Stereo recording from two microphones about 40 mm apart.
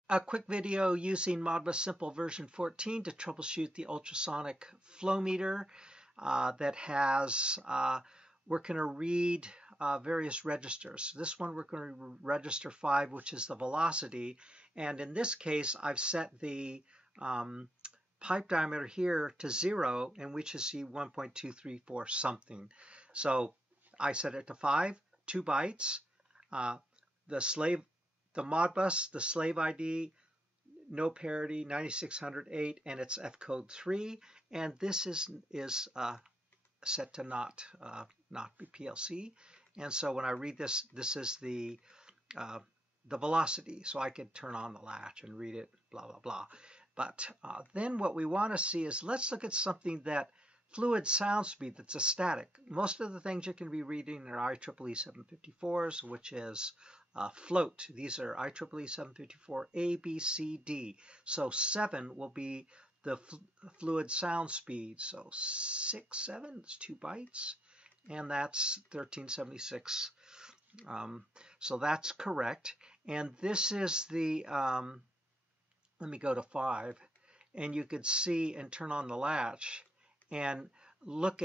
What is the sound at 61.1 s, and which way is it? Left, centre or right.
Speech, right.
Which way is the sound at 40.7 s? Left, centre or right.
Right.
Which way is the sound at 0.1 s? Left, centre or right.
Right.